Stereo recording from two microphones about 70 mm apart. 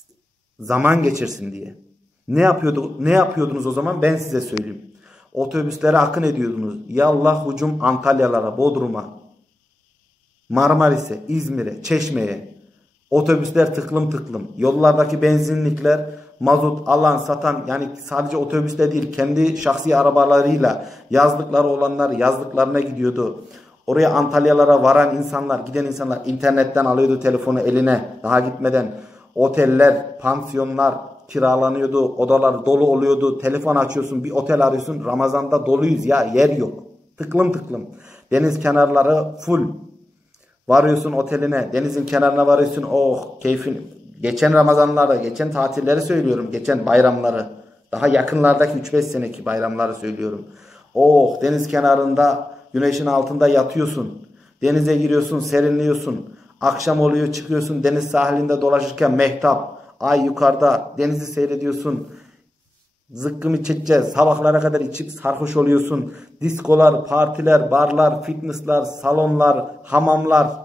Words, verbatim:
Zaman geçirsin diye. Ne yapıyordu, ne yapıyordunuz o zaman ben size söyleyeyim. Otobüslere akın ediyordunuz. Yallah hücum Antalyalara, Bodrum'a, Marmaris'e, İzmir'e, Çeşme'ye. Otobüsler tıklım tıklım. Yollardaki benzinlikler, mazot alan satan, yani sadece otobüste değil kendi şahsi arabalarıyla yazlıkları olanlar yazlıklarına gidiyordu. Oraya Antalyalara varan insanlar, giden insanlar internetten alıyordu telefonu eline daha gitmeden. Oteller, pansiyonlar kiralanıyordu, odalar dolu oluyordu. Telefon açıyorsun, bir otel arıyorsun, Ramazan'da doluyuz ya, yer yok. Tıklım tıklım. Deniz kenarları full. Varıyorsun oteline, denizin kenarına varıyorsun, oh keyfin. Geçen Ramazanlarda, geçen tatilleri söylüyorum, geçen bayramları. Daha yakınlardaki üç beş seneki bayramları söylüyorum. Oh deniz kenarında, güneşin altında yatıyorsun. Denize giriyorsun, serinliyorsun. Akşam oluyor, çıkıyorsun deniz sahilinde dolaşırken mehtap, ay yukarıda, denizi seyrediyorsun. Zıkkımı içeceğiz, sabahlara kadar içip sarhoş oluyorsun. Diskolar, partiler, barlar, fitnesslar, salonlar, hamamlar.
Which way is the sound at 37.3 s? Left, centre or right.
Right.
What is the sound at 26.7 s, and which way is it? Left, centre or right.
A man's voice, right.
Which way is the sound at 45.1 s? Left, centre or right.
Centre.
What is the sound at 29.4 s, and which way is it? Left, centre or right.
A man's voice, centre.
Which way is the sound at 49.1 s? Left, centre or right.
Right.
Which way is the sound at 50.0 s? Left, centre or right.
Centre.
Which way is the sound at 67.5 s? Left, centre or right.
Right.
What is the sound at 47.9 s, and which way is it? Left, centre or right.
A man's voice, centre.